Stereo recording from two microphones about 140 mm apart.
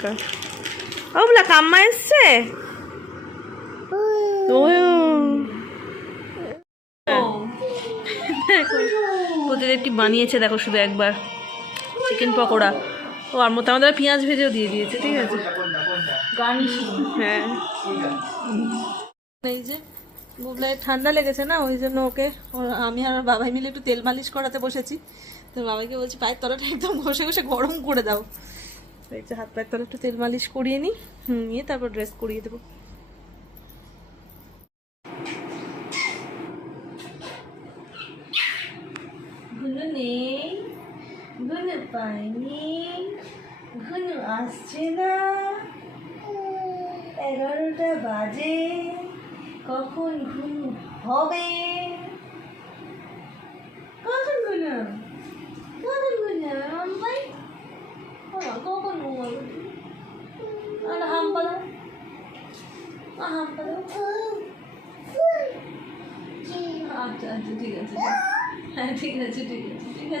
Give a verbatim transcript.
ওগুলা কাম্মা এসছে প্রতিদিন বানিয়েছে দেখো শুধু একবার চিকেন পকোড়া ও আর মতো আমাদের পেঁয়াজ ভেজেও দিয়ে দিয়েছে ঠিক আছে হ্যাঁ এই যে বুবলাই ঠান্ডা লেগেছে না ওই জন্য ওকে আমি আর বাবাই মিলে একটু তেল মালিশ করাতে বসেছি তো বাবাকে বলছি পায়ের তলাটা একদম ঘষে ঘষে গরম করে দাও এই যে হাত পায়ের তলা একটু তেল মালিশ করিয়ে নিই হুম নিয়ে তারপর ড্রেস করিয়ে দেবো গুনু নেই গুনু পাইনি গুনু আসছে না এগারোটা বাজে কখন ঘুম হবে কখন ঘুমাম কখন ঘুমাম ভাই কখন ঘুমাবো আর হাম পালো হাম পালো আচ্ছা আচ্ছা ঠিক আছে হ্যাঁ ঠিক আছে ঠিক আছে ঠিক আছে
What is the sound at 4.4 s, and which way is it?
Speech, 30° right (ahead or behind).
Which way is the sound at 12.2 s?
10° right (ahead or behind).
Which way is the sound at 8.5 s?
10° left (ahead or behind).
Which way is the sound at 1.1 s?
15° right (ahead or behind).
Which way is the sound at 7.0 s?
5° left (ahead or behind).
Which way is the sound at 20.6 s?
25° right (ahead or behind).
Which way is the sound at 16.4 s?
5° left (ahead or behind).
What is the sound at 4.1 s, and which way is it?
Baby cry, 50° right (ahead or behind).